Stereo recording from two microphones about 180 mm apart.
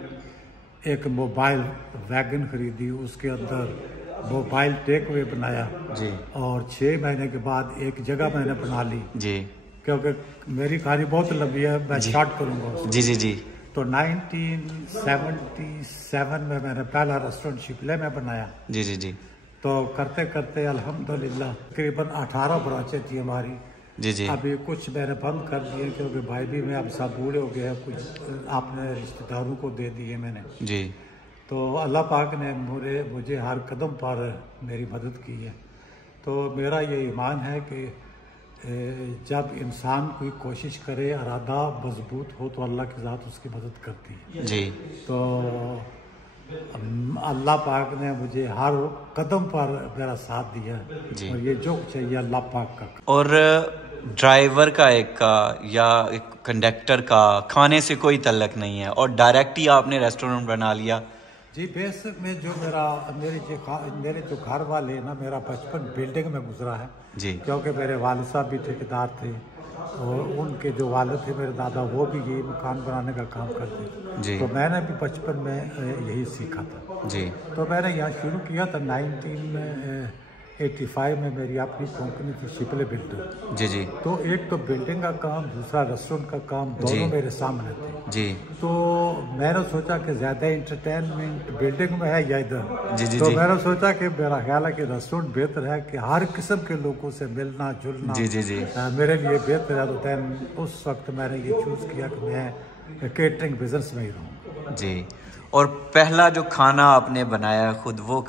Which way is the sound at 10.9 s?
15° left (ahead or behind).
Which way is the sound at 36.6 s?
20° left (ahead or behind).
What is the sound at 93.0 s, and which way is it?
A man's voice, 5° left (ahead or behind).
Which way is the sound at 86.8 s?
10° left (ahead or behind).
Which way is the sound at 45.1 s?
20° left (ahead or behind).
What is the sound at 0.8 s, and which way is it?
Speech, 15° left (ahead or behind).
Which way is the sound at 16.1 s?
15° left (ahead or behind).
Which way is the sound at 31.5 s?
20° left (ahead or behind).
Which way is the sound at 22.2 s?
15° right (ahead or behind).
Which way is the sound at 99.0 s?
15° left (ahead or behind).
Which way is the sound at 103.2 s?
5° left (ahead or behind).